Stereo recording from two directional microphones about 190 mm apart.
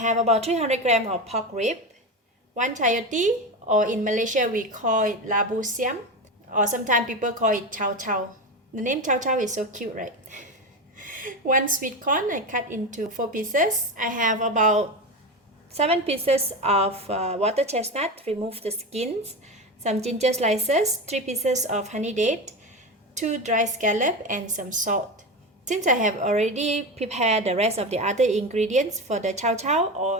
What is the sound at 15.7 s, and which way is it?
A woman's voice, 30° right (ahead or behind).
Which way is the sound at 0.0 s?
40° right (ahead or behind).